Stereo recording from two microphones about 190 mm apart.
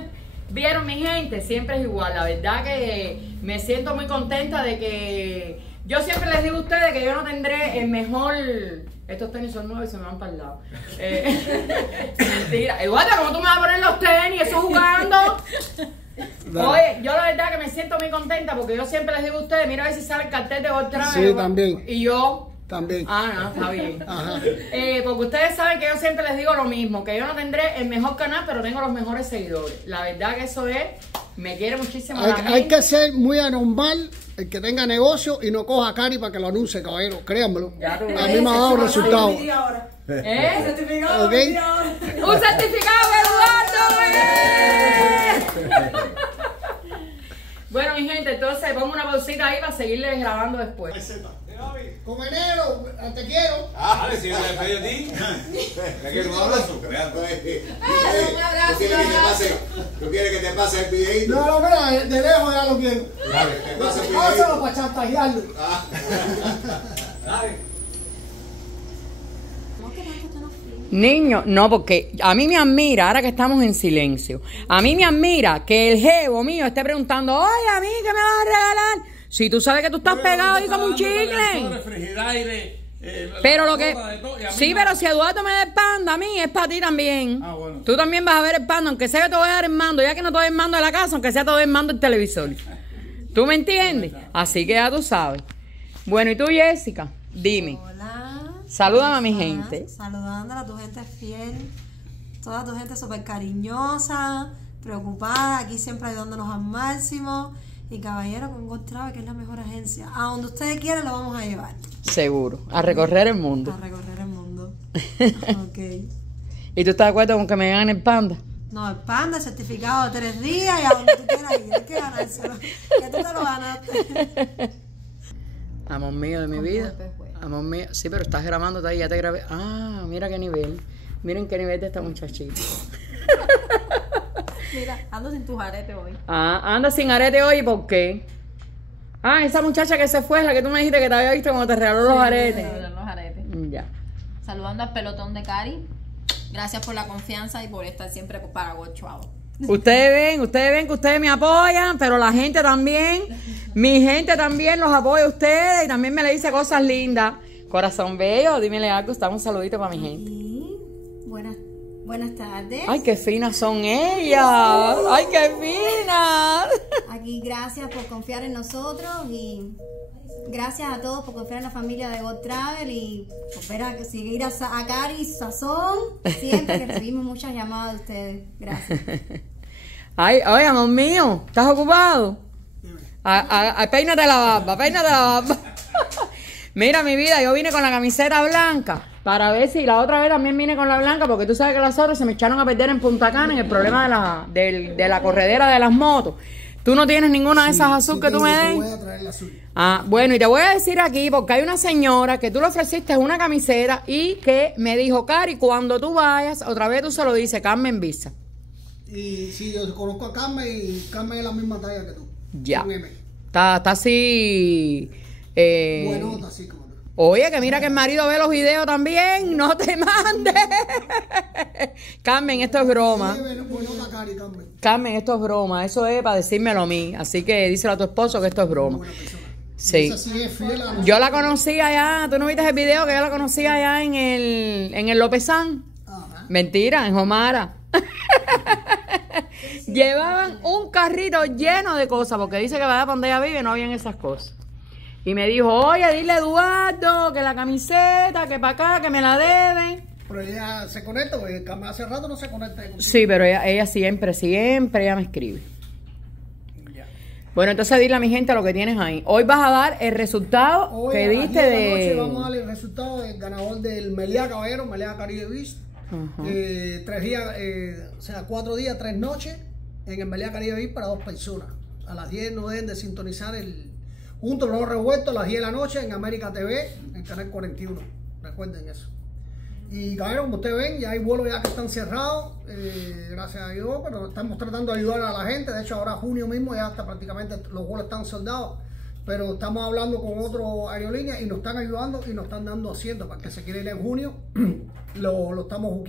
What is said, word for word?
Vieron, mi gente, siempre es igual. La verdad que me siento muy contenta de que... Yo siempre les digo a ustedes que yo no tendré el mejor... Estos tenis son nuevos y se me van para el lado. Eh, mentira. Eduardo, ¿cómo tú me vas a poner los tenis? Eso jugando. Oye, yo la verdad que me siento muy contenta porque yo siempre les digo a ustedes, mira a ver si sale el cartel de Voltron. Sí, también. Y yo... También. Ah, no, está bien. Ajá. Eh, porque ustedes saben que yo siempre les digo lo mismo, que yo no tendré el mejor canal, pero tengo los mejores seguidores. La verdad que eso es, me quiere muchísimo. Hay, la gente. Hay que ser muy anormal el que tenga negocio y no coja Cari para que lo anuncie, caballero. Créanmelo. Ya, a mí me ha dado resultados. ¿Eh? ¿Un certificado? Okay. ¡Un certificado, Eduardo! Bueno, mi gente, entonces pongo una pausita ahí para seguirles grabando después. Con enero, te quiero. Ah, vale, si yo te pedí a ti. ¿Me quieres un abrazo? ¿Tú quieres que te pase, ¿tú quieres que te pase el videito? No, no, mira, de lejos ya lo quiero. Dale, te pasa el videito. Pásalo para chantajearlo. Ah. Dale. Niño, no, porque a mí me admira, ahora que estamos en silencio, a mí me admira que el jevo mío esté preguntando, oye, a mí, ¿qué me vas a regalar? Si tú sabes que tú estás pegado ahí como un chicle. Eh, pero lo que... Sí, pero si Eduardo me da el panda, a mí es para ti también. Ah, bueno. Tú también vas a ver el panda, aunque sea que te voy a dar el mando, ya que no te doy el mando de la casa, aunque sea te doy el mando del televisor. ¿Tú me entiendes? Así que ya tú sabes. Bueno, ¿y tú, Jessica? Dime. Hola. Salúdame a mi gente. Saludándola a tu gente fiel, toda tu gente súper cariñosa, preocupada, aquí siempre ayudándonos al máximo. Y caballero, con Gold Travel, que es la mejor agencia. A donde ustedes quieran lo vamos a llevar. Seguro. A recorrer el mundo. A recorrer el mundo. Ok. ¿Y tú estás de acuerdo con que me ganen el panda? No, el panda, el certificado de tres días y a donde tú quieras ir. Hay que ganárselo. Que tú te lo ganaste. Amor mío de mi vida. Amor mío. Sí, pero estás grabando ahí, ya te grabé. Ah, mira qué nivel. Miren qué nivel de esta muchachita. Mira, ando sin tus aretes hoy. Ah, anda sin arete hoy, ¿por qué? Ah, esa muchacha que se fue es la que tú me dijiste que te había visto cuando te regaló sí, los aretes. Me regaló los aretes. Ya. Saludando al pelotón de Cari. Gracias por la confianza y por estar siempre para Gold Travel. Ustedes ven, ustedes ven que ustedes me apoyan, pero la gente también, mi gente también los apoya a ustedes y también me le dice cosas lindas. Corazón bello, dímele algo, está un saludito para mi gente. Sí. Buenas Buenas tardes. Ay, qué finas son ellas. Ay, qué finas. Aquí gracias por confiar en nosotros y gracias a todos por confiar en la familia de Gold Travel y por ver a seguir a, a Cari Sazón. Siempre que recibimos muchas llamadas de ustedes. Gracias. Ay, oye, amor mío, ¿estás ocupado? A, a, a, peínate la barba, peínate la barba. Mira, mi vida, yo vine con la camiseta blanca. Para ver si la otra vez también vine con la blanca, porque tú sabes que las otras se me echaron a perder en Punta Cana en el problema de la, de, de la corredera de las motos. ¿Tú no tienes ninguna de esas sí, azul sí que tú me des? Voy a traer la azul. Ah, bueno, y te voy a decir aquí, porque hay una señora que tú le ofreciste una camiseta y que me dijo, Cari, cuando tú vayas, otra vez tú se lo dices, Carmen Visa. Y sí, yo conozco a Carmen y Carmen es la misma talla que tú. Ya. Está, está así... Eh, Buenota, así como. Oye, que mira que el marido ve los videos también, no te mandes. Carmen, esto es broma. Carmen, esto es broma, eso es para decírmelo a mí. Así que díselo a tu esposo que esto es broma. Sí. Yo la conocí allá, tú no viste el video que yo la conocí allá en el, en el Lópezán. Mentira, en Jomara. Llevaban un carrito lleno de cosas, porque dice que vaya para donde ella vive no habían esas cosas. Y me dijo, oye, dile a Eduardo que la camiseta, que para acá, que me la deben. Pero ella se conecta, porque hace rato no se conecta. Sí, pero ella, ella siempre, siempre, ella me escribe. Ya. Bueno, entonces dile a mi gente lo que tienes ahí. Hoy vas a dar el resultado Hoy, que diste de... Noche vamos a dar el resultado del ganador del Meliá Caballero, Meliá Caribe Beach. Uh-huh. eh, tres días, eh, o sea, cuatro días, tres noches en el Meliá Caribe Beach para dos personas. A las diez no deben de sintonizar el... Un torneo revuelto a las diez de la noche en América T V, en el canal cuarenta y uno. Recuerden eso. Y caballero, como ustedes ven, ya hay vuelos ya que están cerrados, eh, gracias a Dios, pero estamos tratando de ayudar a la gente. De hecho, ahora junio mismo ya hasta prácticamente los vuelos están soldados. Pero estamos hablando con otro aerolínea y nos están ayudando y nos están dando asientos para que se quiera ir en junio. Lo, lo estamos buqueando.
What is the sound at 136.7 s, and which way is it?
A woman's voice, 15° right (ahead or behind).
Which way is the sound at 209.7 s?
25° left (ahead or behind).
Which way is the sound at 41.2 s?
5° right (ahead or behind).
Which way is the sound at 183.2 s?
5° right (ahead or behind).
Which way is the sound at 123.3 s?
10° left (ahead or behind).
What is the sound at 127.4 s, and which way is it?
A man's voice, 35° right (ahead or behind).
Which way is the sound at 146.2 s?
Centre (ahead or behind).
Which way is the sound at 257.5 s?
5° left (ahead or behind).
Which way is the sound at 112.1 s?
10° right (ahead or behind).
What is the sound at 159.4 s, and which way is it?
A woman's voice, 10° right (ahead or behind).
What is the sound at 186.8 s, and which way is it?
A woman's voice, centre (ahead or behind).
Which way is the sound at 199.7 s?
Centre (ahead or behind).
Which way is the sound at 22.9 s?
Centre (ahead or behind).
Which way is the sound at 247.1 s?
25° left (ahead or behind).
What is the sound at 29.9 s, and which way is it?
A woman's voice, centre (ahead or behind).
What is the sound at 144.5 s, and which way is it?
Speech, 5° right (ahead or behind).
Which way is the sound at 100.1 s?
5° left (ahead or behind).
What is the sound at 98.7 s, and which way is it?
Speech, 10° right (ahead or behind).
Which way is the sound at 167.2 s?
10° left (ahead or behind).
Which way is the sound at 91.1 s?
5° left (ahead or behind).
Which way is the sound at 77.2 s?
20° left (ahead or behind).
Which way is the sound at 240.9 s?
10° right (ahead or behind).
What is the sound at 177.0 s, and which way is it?
A woman's voice, 5° left (ahead or behind).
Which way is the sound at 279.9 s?
10° left (ahead or behind).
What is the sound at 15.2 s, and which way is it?
A woman's voice, 60° right (ahead or behind).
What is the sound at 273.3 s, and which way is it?
Speech, 5° left (ahead or behind).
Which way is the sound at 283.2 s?
10° left (ahead or behind).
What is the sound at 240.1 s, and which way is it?
A woman's voice, 25° right (ahead or behind).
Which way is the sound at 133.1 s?
15° right (ahead or behind).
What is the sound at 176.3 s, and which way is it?
A woman's voice, 10° right (ahead or behind).